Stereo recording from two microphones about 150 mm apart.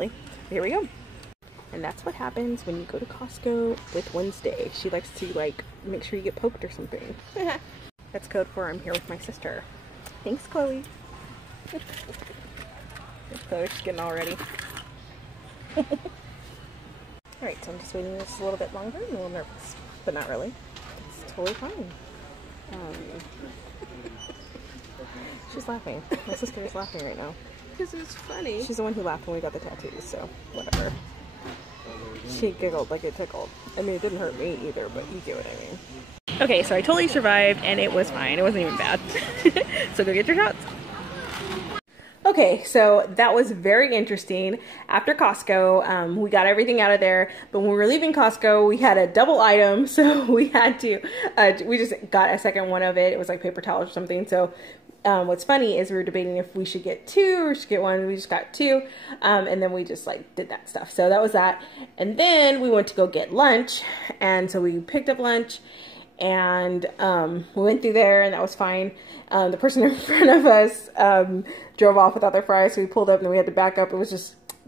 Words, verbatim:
Here we go. And that's what happens when you go to Costco with Wednesday. She likes to like make sure you get poked or something. That's code for I'm here with my sister. Thanks, Chloe. Chloe's getting all ready. Alright, so I'm just waiting this a little bit longer. I'm a little nervous, but not really. It's totally fine. Um, she's laughing. My sister is laughing right now. Because it's funny. She's the one who laughed when we got the tattoos, so whatever. She giggled like it tickled. I mean, it didn't hurt me either, but you get what I mean. Okay, so I totally survived, and it was fine. It wasn't even bad. So go get your shots. Okay, so that was very interesting. After Costco, um, we got everything out of there, but when we were leaving Costco, we had a double item, so we had to, uh, we just got a second one of it. It was like paper towels or something, so um, what's funny is we were debating if we should get two or should get one. We just got two, um, and then we just like did that stuff. So that was that, and then we went to go get lunch, and so we picked up lunch, and um, we went through there, and that was fine. Um, the person in front of us um, drove off without their fries, so we pulled up, and then we had to back up. It was just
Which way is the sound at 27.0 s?
35° left (ahead or behind).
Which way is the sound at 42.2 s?
25° left (ahead or behind).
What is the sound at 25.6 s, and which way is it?
Speech, 15° left (ahead or behind).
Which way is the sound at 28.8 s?
25° left (ahead or behind).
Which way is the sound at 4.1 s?
25° left (ahead or behind).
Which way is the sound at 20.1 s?
30° left (ahead or behind).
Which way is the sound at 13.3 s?
10° right (ahead or behind).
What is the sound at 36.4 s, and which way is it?
Speech, centre (ahead or behind).